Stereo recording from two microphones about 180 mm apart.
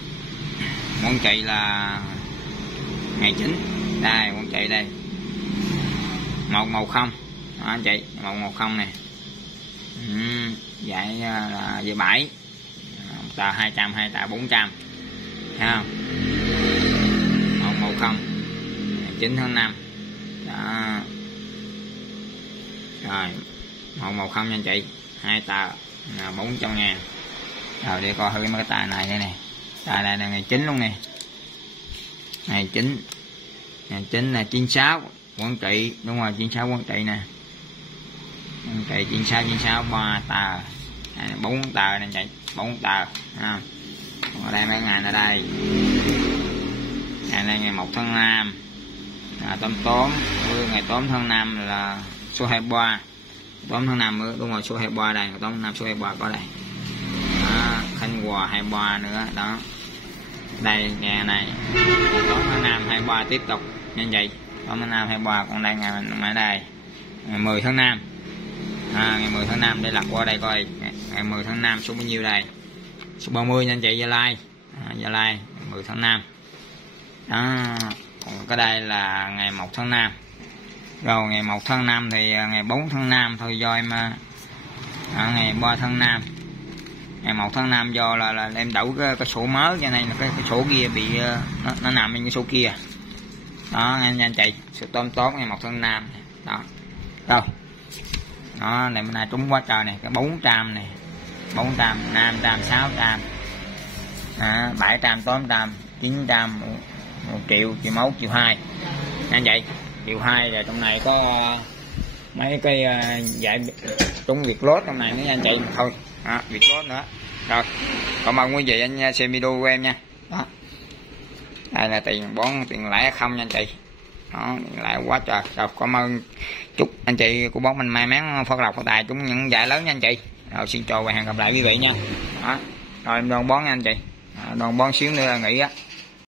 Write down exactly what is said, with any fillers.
Con chạy là ngày chín. Đây con chạy đây một một không đó anh chị, một một không nè. Ừ, vậy là về bảy tờ hai trăm, hai tờ bốn trăm, thấy không? một một không chín tháng năm đó. Rồi một một không nha anh chị, hai tờ là bốn trăm ngàn. Rồi đi coi thử mấy cái tài này đây nè. Tài này là ngày chín luôn nè, ngày chín, ngày chín là chín sáu Quảng Trị, đúng rồi, chín sáu Quảng Trị nè, Quảng Trị chín sáu chín sáu ba tờ, bốn tờ nè chị, bốn tờ. À, ở đây mấy ngày ở đây, ngày đây ngày một tháng năm là tôm tóm, ngày tóm tháng năm là số hai mươi ba, tóm tháng năm đúng rồi, số hai mươi ba đây, tóm tháng năm số hai mươi ba có đây. Đó, Khánh Hòa hai mươi ba nữa đó. Đây ngày này tóm tháng năm hai mươi ba tiếp tục như vậy, tóm tháng năm hai mươi ba. Còn đây ngày mình ở đây ngày mười tháng năm, à, ngày mười tháng năm để lật qua đây coi, ngày mười tháng năm số bao nhiêu đây, số ba mươi nha anh chị. Gia Lai, à, Gia Lai mười tháng năm đó. Còn cái đây là ngày một tháng năm. Rồi ngày một tháng năm thì ngày bốn tháng năm thôi do em, à, ngày ba tháng năm, ngày một tháng năm do là, là em đổi cái, cái sổ mới cho nên là cái, cái sổ kia bị nó, nó nằm trên cái sổ kia đó anh, anh chị. Số tôm tốt ngày một tháng năm đó. Rồi đó, này bên này trúng quá trời này, cái bốn trăm này, bốn trăm, năm trăm, sáu trăm, à, bảy trăm, tám trăm, chín trăm, một triệu, triệu một, triệu hai anh chị. Triệu hai rồi trong này có uh, mấy cái uh, giải trúng Việt lốt trong này nữa anh chị. Thôi đó, Việt lốt nữa. Rồi cảm ơn quý vị anh xem video của em nha. Đó, đây là tiền bón, tiền lãi không nha anh chị. Đó, lại quá trời. Rồi cảm ơn, chúc anh chị của bón mình may mắn phát lộc phát tài trúng những giải lớn nha anh chị. Rồi xin chào và hẹn gặp lại quý vị nha. Đó, rồi em đoan bón nha anh chị. À, đoan bón xíu nữa là nghỉ á.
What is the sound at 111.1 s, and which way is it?
Speech, 40° right (ahead or behind).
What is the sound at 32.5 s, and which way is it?
Speech, 10° left (ahead or behind).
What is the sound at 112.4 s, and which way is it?
Speech, 50° right (ahead or behind).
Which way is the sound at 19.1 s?
Centre (ahead or behind).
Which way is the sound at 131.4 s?
35° left (ahead or behind).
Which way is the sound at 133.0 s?
Centre (ahead or behind).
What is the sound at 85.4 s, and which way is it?
Speech, 5° left (ahead or behind).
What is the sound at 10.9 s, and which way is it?
Speech, centre (ahead or behind).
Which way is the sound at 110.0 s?
15° right (ahead or behind).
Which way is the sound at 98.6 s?
10° left (ahead or behind).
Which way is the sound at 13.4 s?
Centre (ahead or behind).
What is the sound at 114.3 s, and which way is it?
Speech, 20° right (ahead or behind).